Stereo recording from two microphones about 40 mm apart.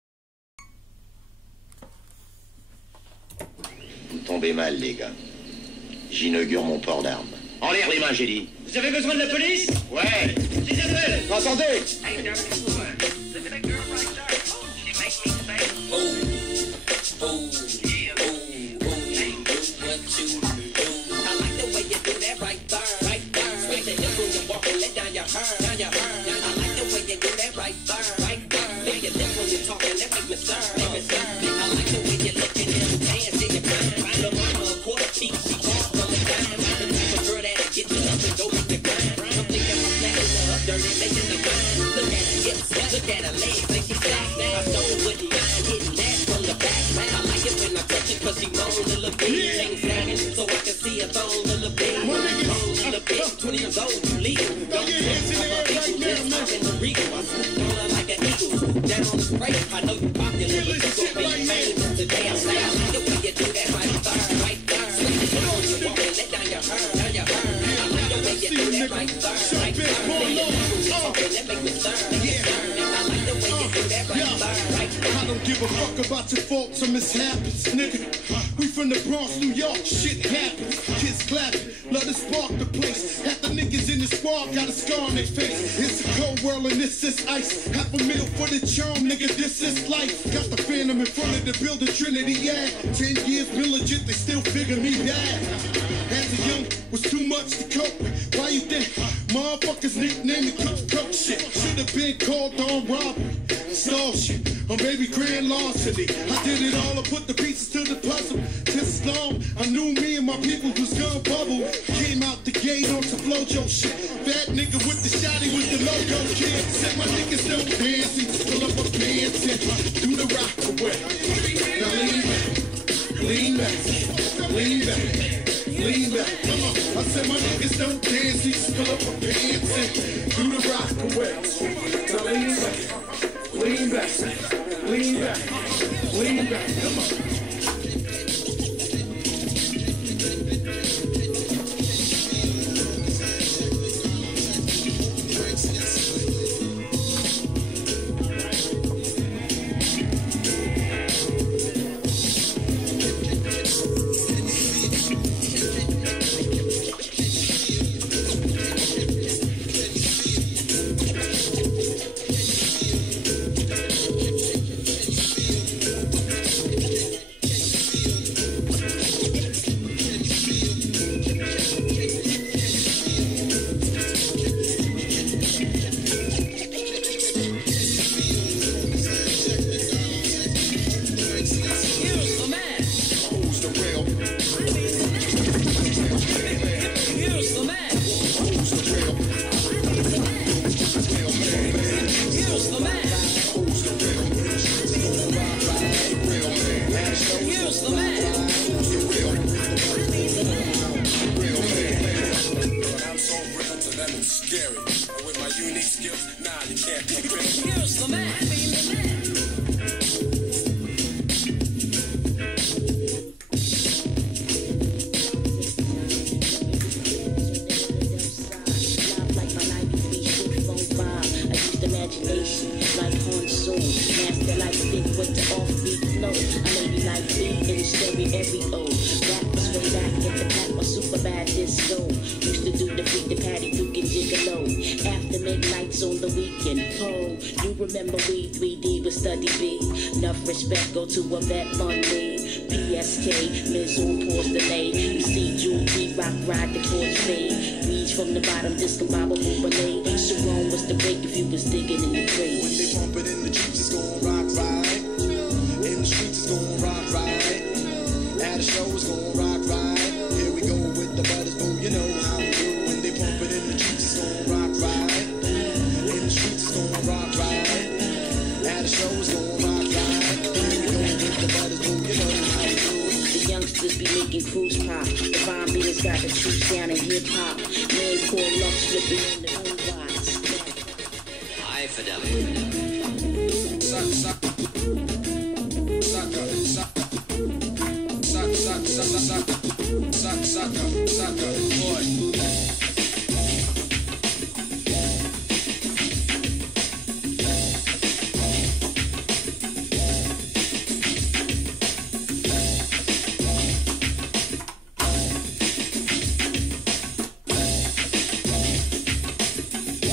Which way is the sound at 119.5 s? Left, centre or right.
Left.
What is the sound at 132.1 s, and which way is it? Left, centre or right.
Speech, centre.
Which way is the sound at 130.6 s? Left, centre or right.
Left.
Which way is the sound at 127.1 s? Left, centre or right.
Left.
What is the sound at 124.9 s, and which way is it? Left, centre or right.
Speech, centre.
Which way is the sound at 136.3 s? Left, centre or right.
Centre.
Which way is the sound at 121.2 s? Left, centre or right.
Left.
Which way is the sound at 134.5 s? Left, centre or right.
Centre.